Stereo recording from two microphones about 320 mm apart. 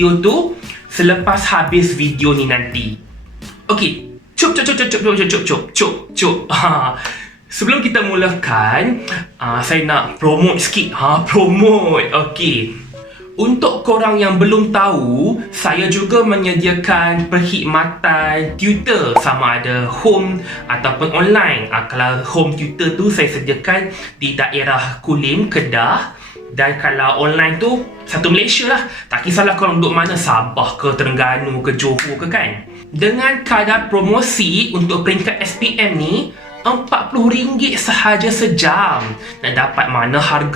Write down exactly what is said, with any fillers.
YouTube selepas habis video ni nanti. Okey, cup cup cup cup cup cup cup cup cup. Ha. Sebelum kita mulakan, uh, saya nak promote sikit. Ha, promote. Okey. Untuk korang yang belum tahu, saya juga menyediakan perkhidmatan tutor, sama ada home ataupun online. Uh, kalau home tutor tu saya sediakan di daerah Kulim, Kedah. Dan kalau online tu, satu Malaysia lah. Tak kisahlah korang duduk mana, Sabah ke, Terengganu ke, Johor ke kan. Dengan kadar promosi untuk peringkat S P M ni, empat puluh ringgit sahaja sejam. Dan dapat mana harga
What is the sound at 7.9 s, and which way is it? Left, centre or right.
Speech, centre.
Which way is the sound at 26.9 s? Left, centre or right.
Centre.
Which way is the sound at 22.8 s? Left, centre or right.
Centre.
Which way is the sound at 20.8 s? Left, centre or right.
Centre.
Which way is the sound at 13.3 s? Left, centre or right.
Centre.